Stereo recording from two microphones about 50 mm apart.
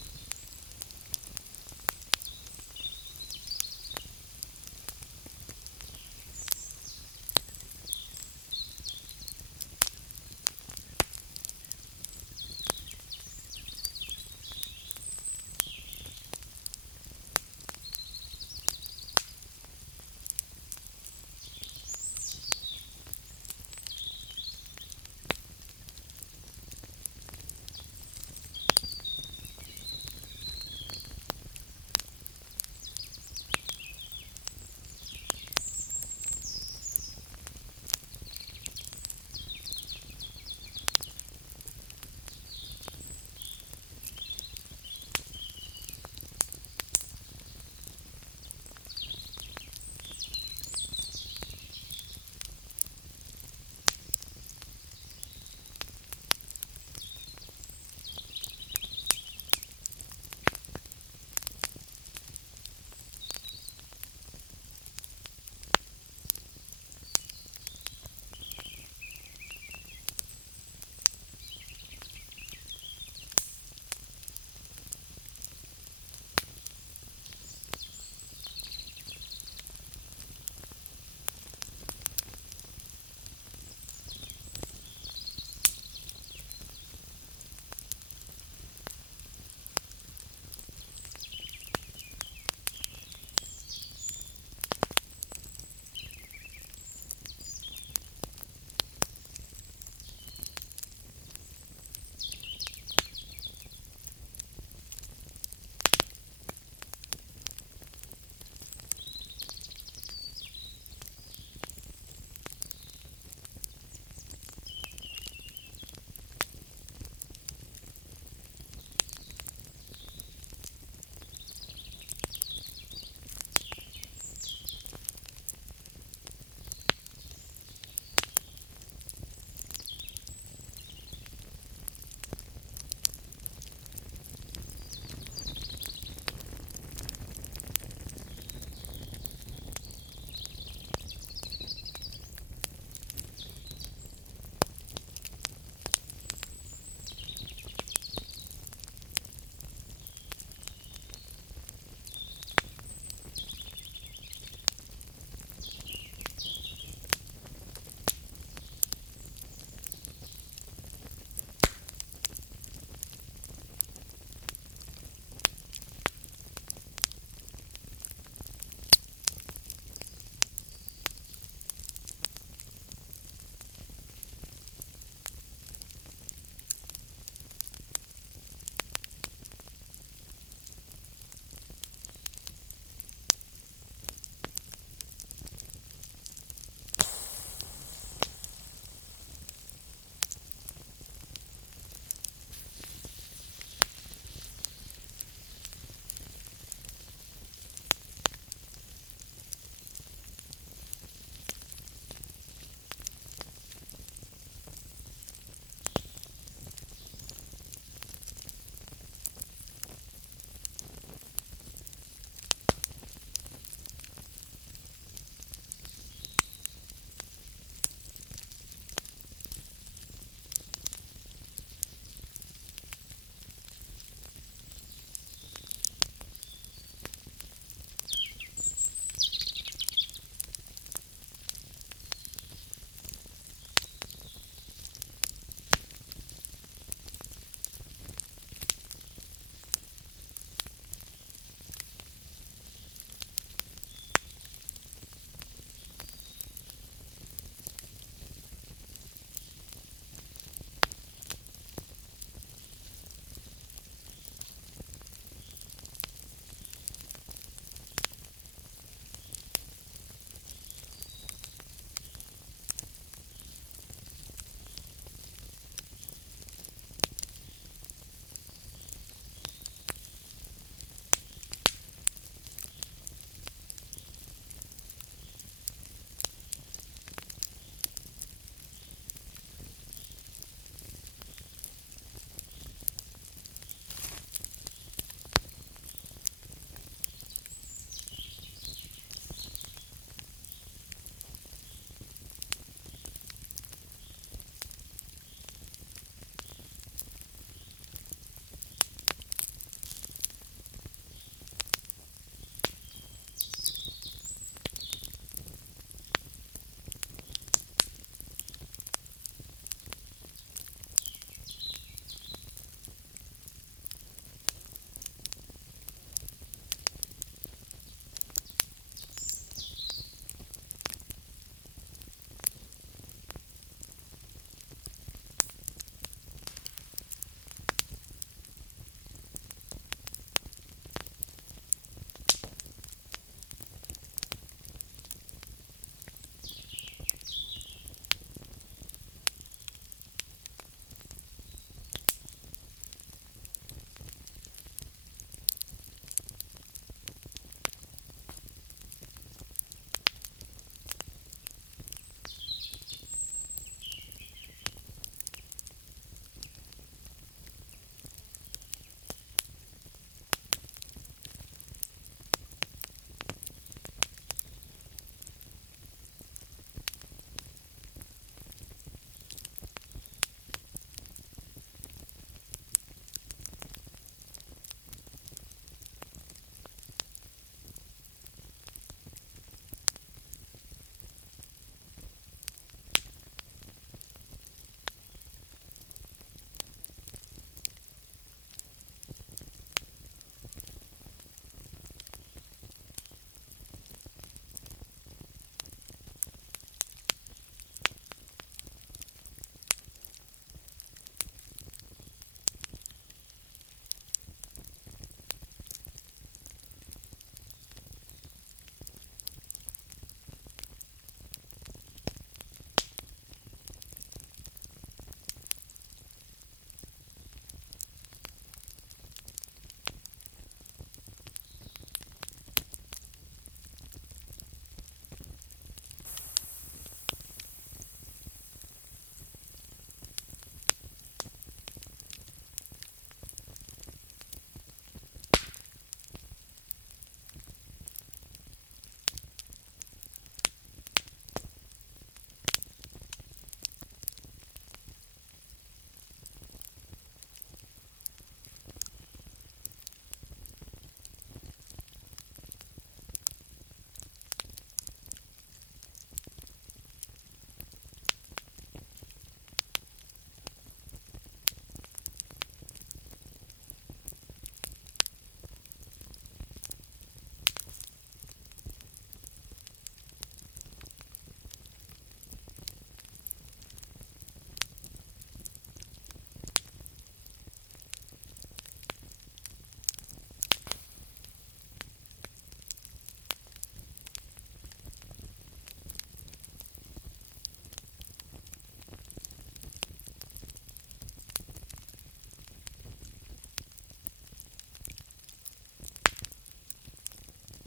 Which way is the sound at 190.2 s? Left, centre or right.
Centre.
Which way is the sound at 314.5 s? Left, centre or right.
Left.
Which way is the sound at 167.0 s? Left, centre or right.
Centre.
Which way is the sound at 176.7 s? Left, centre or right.
Left.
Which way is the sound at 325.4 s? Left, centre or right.
Left.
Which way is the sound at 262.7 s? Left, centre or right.
Right.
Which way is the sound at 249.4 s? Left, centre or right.
Right.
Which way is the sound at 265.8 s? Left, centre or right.
Right.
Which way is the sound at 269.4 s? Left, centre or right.
Right.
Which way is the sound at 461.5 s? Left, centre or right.
Right.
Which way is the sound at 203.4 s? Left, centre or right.
Left.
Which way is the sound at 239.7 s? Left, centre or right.
Left.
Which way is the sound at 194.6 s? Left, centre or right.
Left.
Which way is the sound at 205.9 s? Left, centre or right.
Right.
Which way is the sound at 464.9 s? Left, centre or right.
Left.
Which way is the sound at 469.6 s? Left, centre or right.
Left.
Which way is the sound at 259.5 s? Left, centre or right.
Right.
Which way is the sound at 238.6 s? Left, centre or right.
Left.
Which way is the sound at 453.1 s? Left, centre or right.
Right.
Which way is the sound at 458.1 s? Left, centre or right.
Centre.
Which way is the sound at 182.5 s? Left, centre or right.
Left.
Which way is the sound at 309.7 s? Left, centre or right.
Left.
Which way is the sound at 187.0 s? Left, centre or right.
Right.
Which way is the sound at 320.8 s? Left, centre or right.
Right.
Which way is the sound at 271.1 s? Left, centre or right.
Left.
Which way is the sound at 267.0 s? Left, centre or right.
Centre.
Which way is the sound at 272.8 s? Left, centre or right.
Right.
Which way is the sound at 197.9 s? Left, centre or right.
Left.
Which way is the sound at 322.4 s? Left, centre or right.
Right.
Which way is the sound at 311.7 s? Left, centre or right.
Left.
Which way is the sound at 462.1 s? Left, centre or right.
Right.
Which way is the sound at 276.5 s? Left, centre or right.
Right.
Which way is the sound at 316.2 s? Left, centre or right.
Right.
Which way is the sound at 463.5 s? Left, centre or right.
Left.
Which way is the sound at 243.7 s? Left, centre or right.
Centre.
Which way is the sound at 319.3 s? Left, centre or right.
Right.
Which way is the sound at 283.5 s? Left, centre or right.
Left.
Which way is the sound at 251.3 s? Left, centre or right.
Centre.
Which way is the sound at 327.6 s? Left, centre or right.
Centre.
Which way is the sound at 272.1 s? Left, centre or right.
Centre.